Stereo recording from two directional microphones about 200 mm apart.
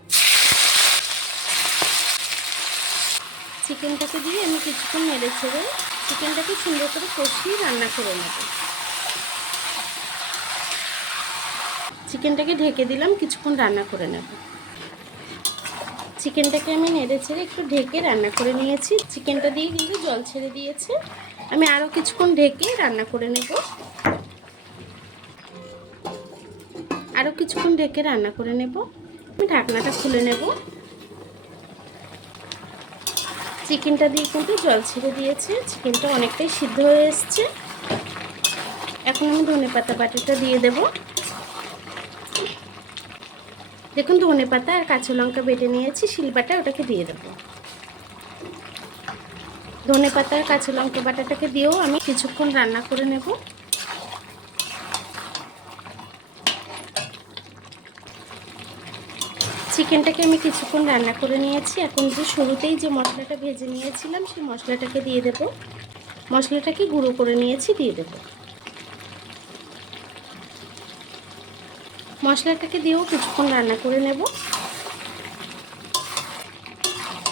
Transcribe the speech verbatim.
চিকেনটাকে দিয়ে আমি কিছুক্ষণ নেড়ে ছেড়ে চিকেনটাকে সুন্দর করে কষিয়ে রান্না করে নেব। চিকেনটাকে ঢেকে দিলাম, কিছুক্ষণ রান্না করে নেব। চিকেনটাকে আমি নেড়ে ছেড়ে একটু ঢেকে রান্না করে নিয়েছি। চিকেনটা দিয়ে কিন্তু জল ছেড়ে দিয়েছে, আমি আরও কিছুক্ষণ ঢেকে রান্না করে নেব। আরও কিছুক্ষণ ঢেকে রান্না করে নেব। আমি ঢাকনাটা খুলে নেব। চিকেনটা দিয়ে কিন্তু জল ছেড়ে দিয়েছে, চিকেনটা অনেকটাই সিদ্ধ হয়ে এসছে। এখন আমি ধনেপাতা বাটাটা দিয়ে দেব। দেখুন ধনেপাতা আর কাঁচা লঙ্কা বেটে নিয়েছি শিলবাটা, ওটাকে দিয়ে দেব। ধনেপাতা আর কাঁচা লঙ্কা বাটাটাকে দিয়েও আমি কিছুক্ষণ রান্না করে নেব। চিকেনটাকে আমি কিছুক্ষণ রান্না করে নিয়েছি। এখন যে শুরুতেই যে মশলাটা ভেজে নিয়েছিলাম সেই মশলাটাকে দিয়ে দেব। মশলাটাকে গুঁড়ো করে নিয়েছি, দিয়ে দেব। মশলাটাকে দিয়েও কিছুক্ষণ রান্না করে নেব।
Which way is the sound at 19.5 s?
25° right (ahead or behind).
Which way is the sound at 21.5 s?
45° right (ahead or behind).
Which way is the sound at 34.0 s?
45° right (ahead or behind).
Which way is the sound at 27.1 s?
45° right (ahead or behind).